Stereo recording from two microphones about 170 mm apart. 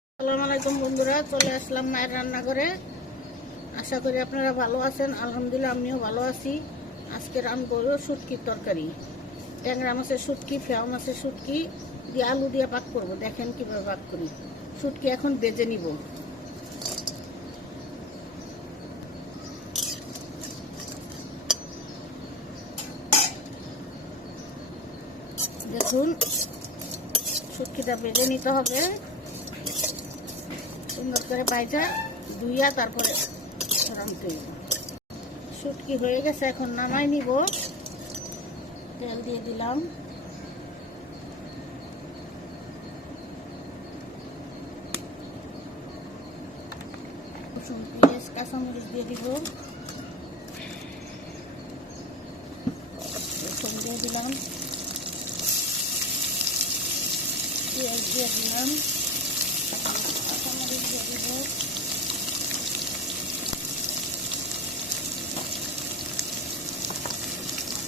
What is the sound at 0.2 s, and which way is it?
A woman's voice, 55° left (ahead or behind).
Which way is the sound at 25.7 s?
50° left (ahead or behind).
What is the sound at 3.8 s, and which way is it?
A woman's voice, 55° left (ahead or behind).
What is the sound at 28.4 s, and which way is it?
Speech, 50° left (ahead or behind).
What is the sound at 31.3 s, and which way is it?
Speech, 55° left (ahead or behind).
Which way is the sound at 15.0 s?
55° left (ahead or behind).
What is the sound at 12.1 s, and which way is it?
Speech, 55° left (ahead or behind).